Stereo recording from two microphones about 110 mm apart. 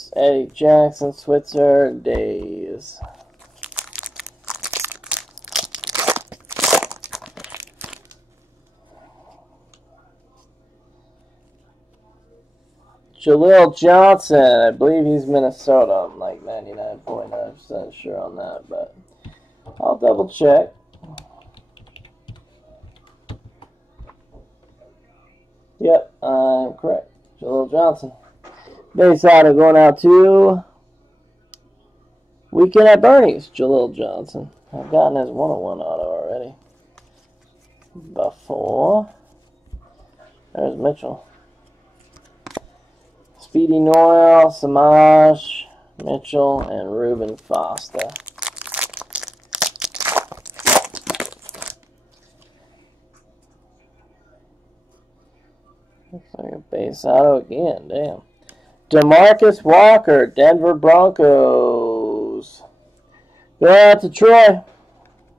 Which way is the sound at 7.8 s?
20° right (ahead or behind).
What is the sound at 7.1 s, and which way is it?
Crumpling, 5° right (ahead or behind).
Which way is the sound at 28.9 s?
15° right (ahead or behind).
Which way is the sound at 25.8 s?
20° left (ahead or behind).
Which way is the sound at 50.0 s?
20° right (ahead or behind).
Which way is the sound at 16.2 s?
25° left (ahead or behind).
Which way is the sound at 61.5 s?
30° left (ahead or behind).